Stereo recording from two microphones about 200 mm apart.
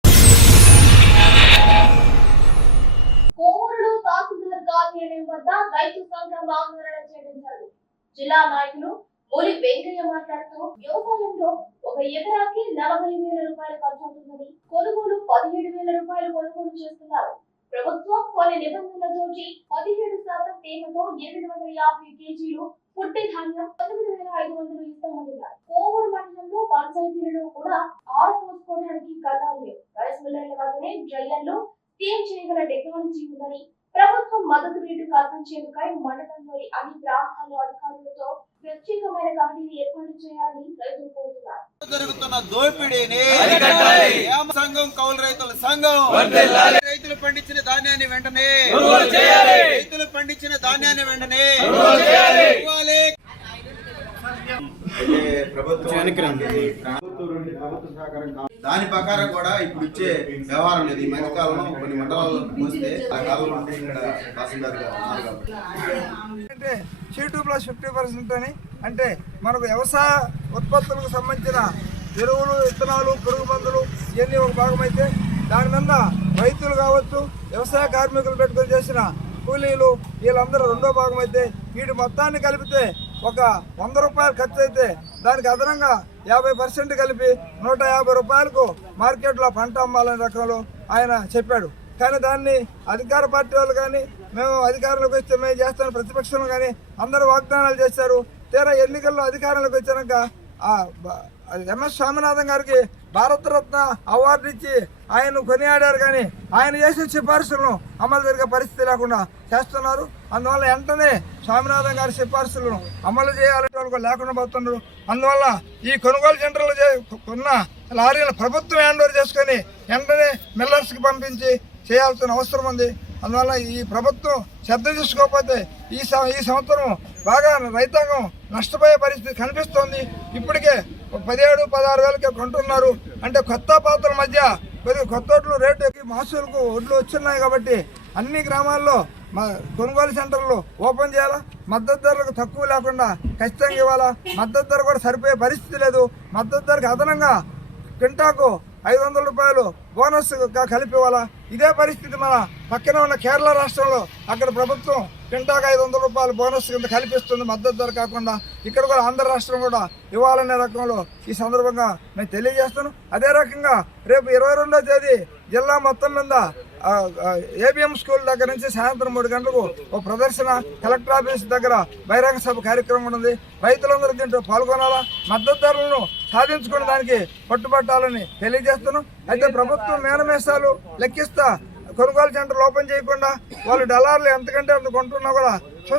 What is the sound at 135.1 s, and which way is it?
A man's voice, 15° right (ahead or behind).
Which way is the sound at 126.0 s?
10° right (ahead or behind).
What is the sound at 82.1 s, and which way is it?
A man's voice, 20° right (ahead or behind).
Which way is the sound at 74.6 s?
40° right (ahead or behind).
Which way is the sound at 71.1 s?
35° right (ahead or behind).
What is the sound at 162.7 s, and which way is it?
A man's voice, 15° right (ahead or behind).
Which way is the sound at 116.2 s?
Centre (ahead or behind).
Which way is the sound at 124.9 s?
10° right (ahead or behind).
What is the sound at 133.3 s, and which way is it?
A man's voice, 15° right (ahead or behind).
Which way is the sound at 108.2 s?
20° right (ahead or behind).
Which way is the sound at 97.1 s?
20° right (ahead or behind).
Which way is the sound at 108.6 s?
35° right (ahead or behind).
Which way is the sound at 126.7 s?
Centre (ahead or behind).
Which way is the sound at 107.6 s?
35° right (ahead or behind).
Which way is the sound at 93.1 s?
20° right (ahead or behind).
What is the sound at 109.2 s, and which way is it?
A man's voice, 15° right (ahead or behind).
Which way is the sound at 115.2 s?
Centre (ahead or behind).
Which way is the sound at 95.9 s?
35° right (ahead or behind).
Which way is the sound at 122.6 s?
15° right (ahead or behind).